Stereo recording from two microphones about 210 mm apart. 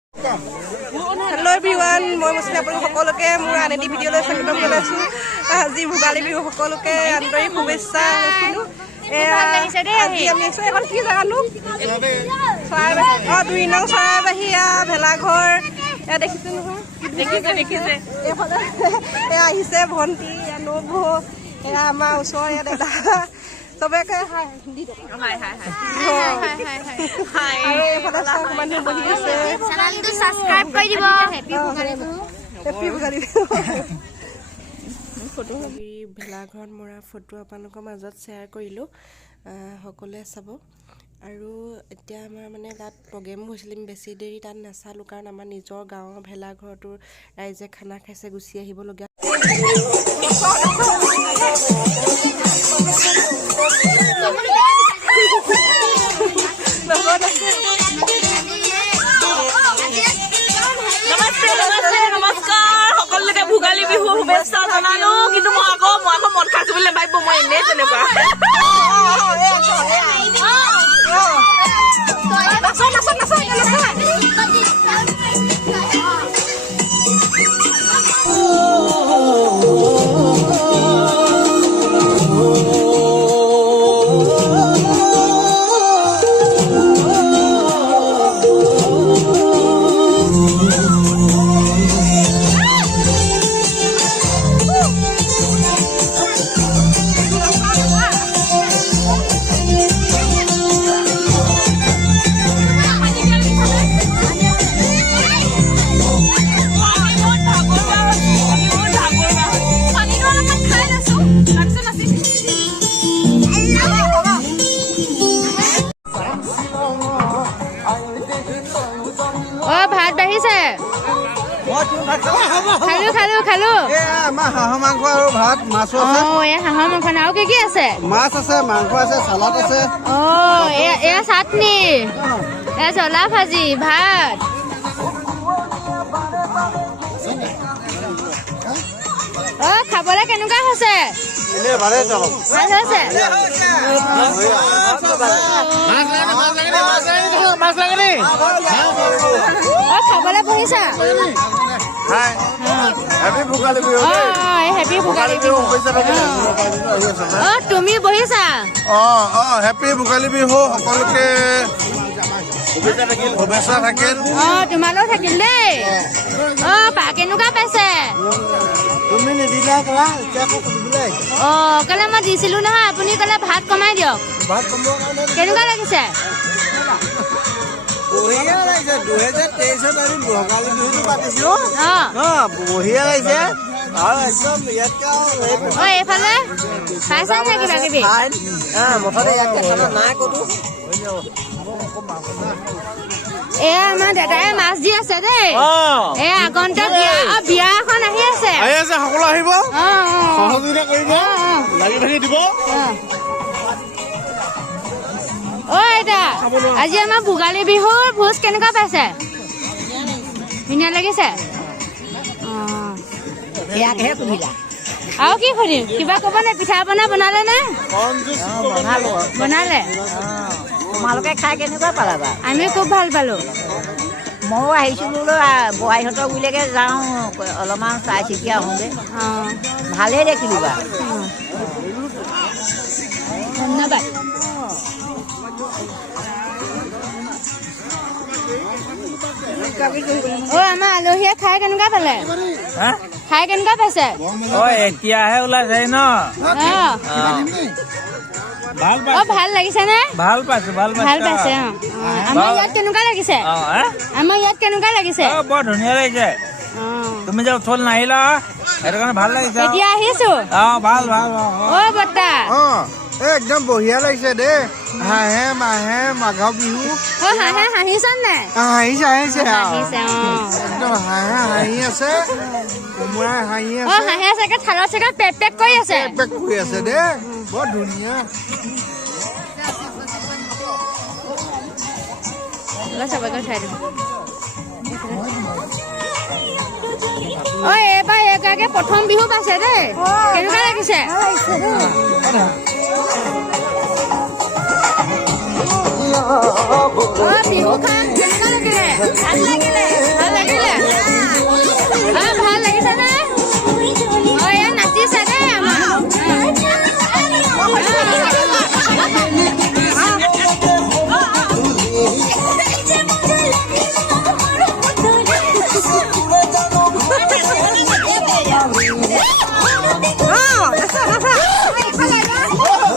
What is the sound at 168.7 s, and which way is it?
Speech, 40° right (ahead or behind).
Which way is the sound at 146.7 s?
60° right (ahead or behind).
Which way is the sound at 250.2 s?
10° left (ahead or behind).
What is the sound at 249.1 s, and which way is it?
Speech, 5° right (ahead or behind).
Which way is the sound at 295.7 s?
5° left (ahead or behind).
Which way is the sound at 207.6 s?
10° right (ahead or behind).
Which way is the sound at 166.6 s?
5° right (ahead or behind).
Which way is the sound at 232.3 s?
55° left (ahead or behind).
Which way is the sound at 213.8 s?
40° left (ahead or behind).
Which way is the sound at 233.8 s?
20° right (ahead or behind).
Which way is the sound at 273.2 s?
10° left (ahead or behind).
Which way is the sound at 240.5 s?
10° right (ahead or behind).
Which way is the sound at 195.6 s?
5° left (ahead or behind).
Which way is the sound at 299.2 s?
Centre (ahead or behind).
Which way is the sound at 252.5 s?
20° right (ahead or behind).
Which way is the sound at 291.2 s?
55° left (ahead or behind).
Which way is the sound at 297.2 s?
15° right (ahead or behind).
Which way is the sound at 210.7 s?
5° right (ahead or behind).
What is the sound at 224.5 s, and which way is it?
Speech, 5° left (ahead or behind).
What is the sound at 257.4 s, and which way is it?
A woman's voice, centre (ahead or behind).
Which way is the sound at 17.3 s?
20° right (ahead or behind).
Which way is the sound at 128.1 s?
10° left (ahead or behind).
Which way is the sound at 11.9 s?
40° right (ahead or behind).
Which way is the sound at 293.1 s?
10° left (ahead or behind).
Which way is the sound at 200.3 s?
30° left (ahead or behind).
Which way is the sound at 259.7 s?
5° right (ahead or behind).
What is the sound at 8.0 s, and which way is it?
Speech, 15° right (ahead or behind).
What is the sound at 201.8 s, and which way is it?
Speech, 45° left (ahead or behind).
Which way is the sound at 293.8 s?
20° right (ahead or behind).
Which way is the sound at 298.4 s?
15° right (ahead or behind).